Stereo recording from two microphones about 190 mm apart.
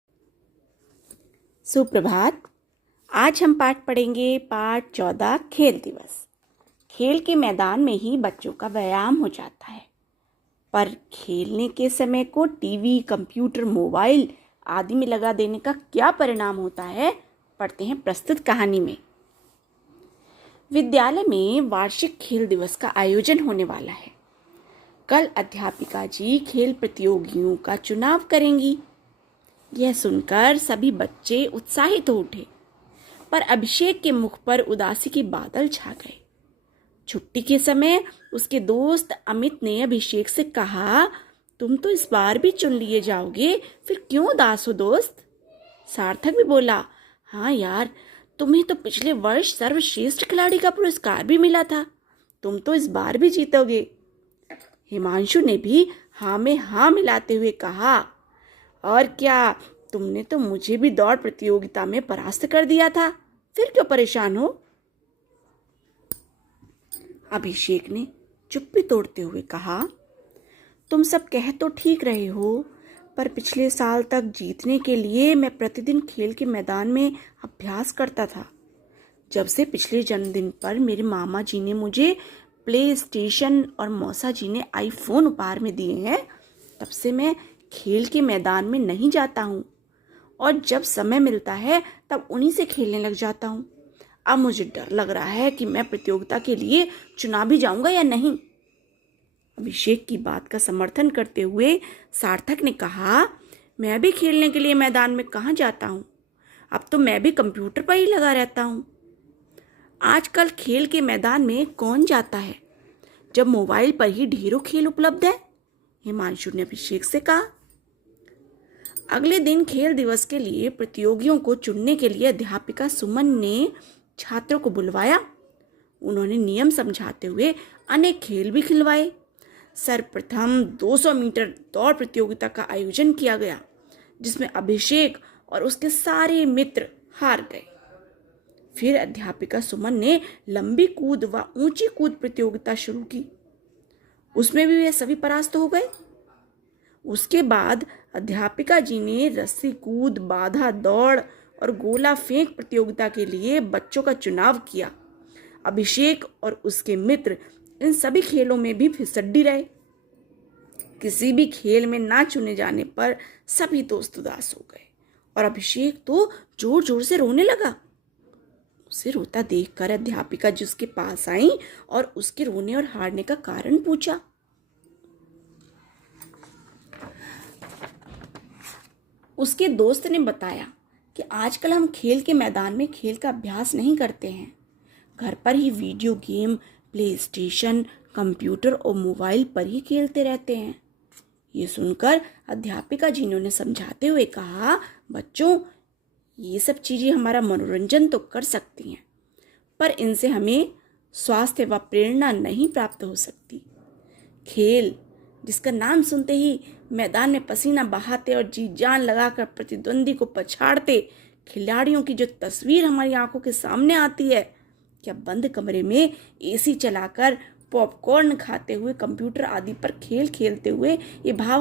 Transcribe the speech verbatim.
सुप्रभात। आज हम पाठ पढ़ेंगे पाठ चौदह खेल दिवस। खेल के मैदान में ही बच्चों का व्यायाम हो जाता है, पर खेलने के समय को टीवी, कंप्यूटर, मोबाइल आदि में लगा देने का क्या परिणाम होता है, पढ़ते हैं प्रस्तुत कहानी में। विद्यालय में वार्षिक खेल दिवस का आयोजन होने वाला है। कल अध्यापिका जी खेल प्रतियोगियों का चुनाव करेंगी। यह सुनकर सभी बच्चे उत्साहित हो उठे, पर अभिषेक के मुख पर उदासी के बादल छा गए। छुट्टी के समय उसके दोस्त अमित ने अभिषेक से कहा, तुम तो इस बार भी चुन लिए जाओगे, फिर क्यों उदास हो दोस्त? सार्थक भी बोला, हाँ यार, तुम्हें तो पिछले वर्ष सर्वश्रेष्ठ खिलाड़ी का पुरस्कार भी मिला था, तुम तो इस बार भी जीतोगे। हिमांशु ने भी हाँ में हाँ मिलाते हुए कहा, और क्या, तुमने तो मुझे भी दौड़ प्रतियोगिता में परास्त कर दिया था, फिर क्यों परेशान हो? अभिषेक ने चुप्पी तोड़ते हुए कहा, तुम सब कह तो ठीक रहे हो, पर पिछले साल तक जीतने के लिए मैं प्रतिदिन खेल के मैदान में अभ्यास करता था। जब से पिछले जन्मदिन पर मेरे मामा जी ने मुझे प्ले स्टेशन और मौसा जी ने आईफोन उपहार में दिए हैं, तब से मैं खेल के मैदान में नहीं जाता हूँ, और जब समय मिलता है तब उन्हीं से खेलने लग जाता हूँ। अब मुझे डर लग रहा है कि मैं प्रतियोगिता के लिए चुना भी जाऊंगा या नहीं। अभिषेक की बात का समर्थन करते हुए सार्थक ने कहा, मैं भी खेलने के लिए मैदान में कहाँ जाता हूँ, अब तो मैं भी कंप्यूटर पर ही लगा रहता हूँ। आजकल खेल के मैदान में कौन जाता है, जब मोबाइल पर ही ढेरों खेल उपलब्ध है, हिमांशु ने अभिषेक से कहा। अगले दिन खेल दिवस के लिए प्रतियोगियों को चुनने के लिए अध्यापिका सुमन ने छात्रों को बुलवाया। उन्होंने नियम समझाते हुए अनेक खेल भी खिलवाए। सर्वप्रथम दो सौ मीटर दौड़ प्रतियोगिता का आयोजन किया गया, जिसमें अभिषेक और उसके सारे मित्र हार गए। फिर अध्यापिका सुमन ने लंबी कूद व ऊंची कूद प्रतियोगिता शुरू की, उसमें भी वे सभी परास्त हो गए। उसके बाद अध्यापिका जी ने रस्सी कूद, बाधा दौड़ और गोला फेंक प्रतियोगिता के लिए बच्चों का चुनाव किया। अभिषेक और उसके मित्र इन सभी खेलों में भी फिसड्डी रहे। किसी भी खेल में ना चुने जाने पर सभी दोस्त उदास हो गए, और अभिषेक तो जोर जोर से रोने लगा। उसे रोता देखकर अध्यापिका जी उसके पास आई और उसके रोने और हारने का कारण पूछा। उसके दोस्त ने बताया कि आजकल हम खेल के मैदान में खेल का अभ्यास नहीं करते हैं, घर पर ही video game, play station, computer और मोबाइल पर ही खेलते रहते हैं। ये सुनकर अध्यापिका जी ने उन्हें समझाते हुए कहा, बच्चों, ये सब चीज़ें हमारा मनोरंजन तो कर सकती हैं, पर इनसे हमें स्वास्थ्य व प्रेरणा नहीं प्राप्त हो सकती। खेल, जिसका नाम सुनते ही मैदान में पसीना बहाते और जी जान लगाकर प्रतिद्वंदी को पछाड़ते खिलाड़ियों की जो तस्वीर हमारी आंखों के सामने आती है, क्या बंद कमरे में एसी चलाकर पॉपकॉर्न खाते हुए कंप्यूटर आदि पर खेल खेलते हुए ये भाव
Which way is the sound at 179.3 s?
45° right (ahead or behind).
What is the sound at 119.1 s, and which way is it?
A woman's voice, 55° right (ahead or behind).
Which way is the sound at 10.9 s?
Centre (ahead or behind).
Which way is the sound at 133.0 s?
50° right (ahead or behind).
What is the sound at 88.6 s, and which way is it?
A woman's voice, 15° right (ahead or behind).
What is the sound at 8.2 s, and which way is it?
A woman's voice, 10° left (ahead or behind).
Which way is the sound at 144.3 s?
55° right (ahead or behind).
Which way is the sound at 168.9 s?
50° right (ahead or behind).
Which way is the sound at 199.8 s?
45° right (ahead or behind).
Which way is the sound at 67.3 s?
15° right (ahead or behind).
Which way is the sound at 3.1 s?
5° right (ahead or behind).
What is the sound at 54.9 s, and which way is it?
Speech, 20° right (ahead or behind).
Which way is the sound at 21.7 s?
20° right (ahead or behind).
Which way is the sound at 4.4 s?
Centre (ahead or behind).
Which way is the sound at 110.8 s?
50° right (ahead or behind).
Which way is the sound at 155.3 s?
55° right (ahead or behind).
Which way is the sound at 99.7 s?
35° right (ahead or behind).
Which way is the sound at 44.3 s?
25° right (ahead or behind).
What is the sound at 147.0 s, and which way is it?
A woman's voice, 50° right (ahead or behind).